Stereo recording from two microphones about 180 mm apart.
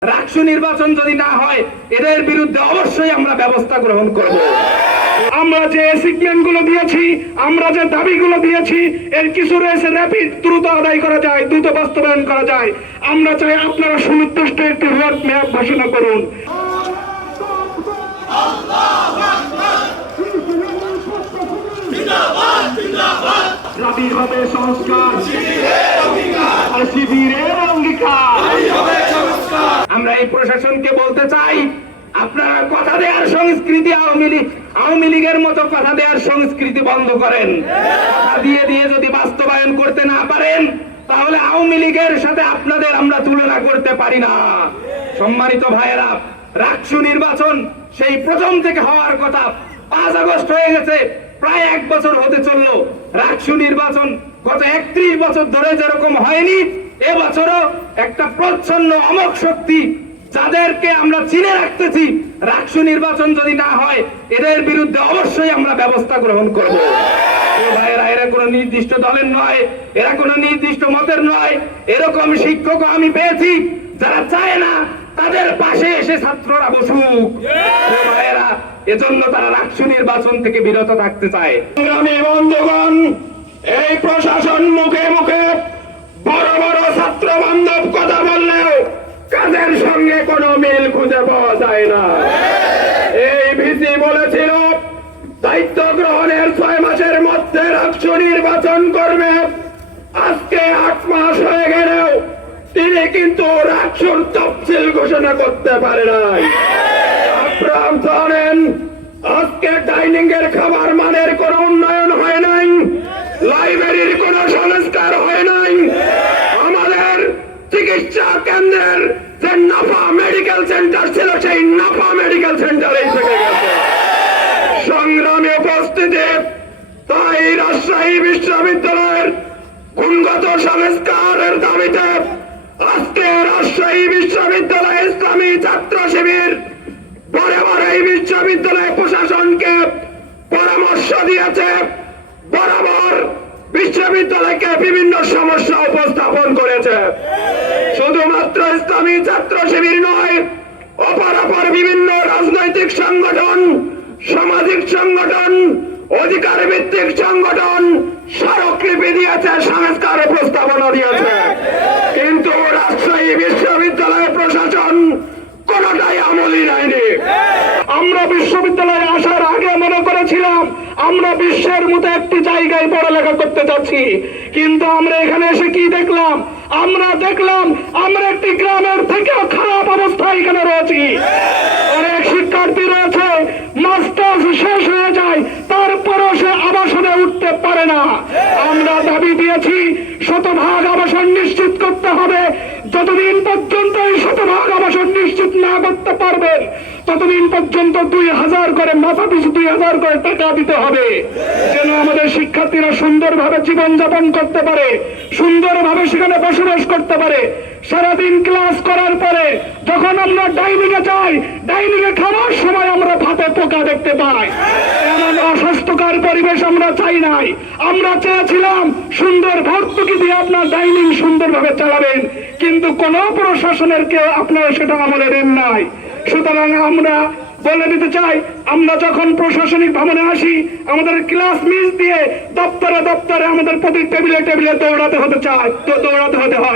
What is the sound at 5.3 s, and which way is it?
A man's voice, 55° left (ahead or behind).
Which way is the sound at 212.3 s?
55° left (ahead or behind).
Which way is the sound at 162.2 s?
55° right (ahead or behind).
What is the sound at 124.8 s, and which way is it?
Music, 50° right (ahead or behind).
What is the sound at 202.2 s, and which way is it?
A man's voice, 55° left (ahead or behind).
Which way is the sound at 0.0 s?
50° right (ahead or behind).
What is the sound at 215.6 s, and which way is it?
A man's voice, 55° left (ahead or behind).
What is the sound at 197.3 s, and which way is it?
A man's voice, 55° left (ahead or behind).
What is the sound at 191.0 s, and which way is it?
A man's voice, 55° left (ahead or behind).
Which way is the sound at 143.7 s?
50° right (ahead or behind).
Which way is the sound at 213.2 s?
50° left (ahead or behind).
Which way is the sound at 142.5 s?
50° right (ahead or behind).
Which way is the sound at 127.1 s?
50° right (ahead or behind).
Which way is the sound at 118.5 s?
50° right (ahead or behind).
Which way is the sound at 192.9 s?
55° left (ahead or behind).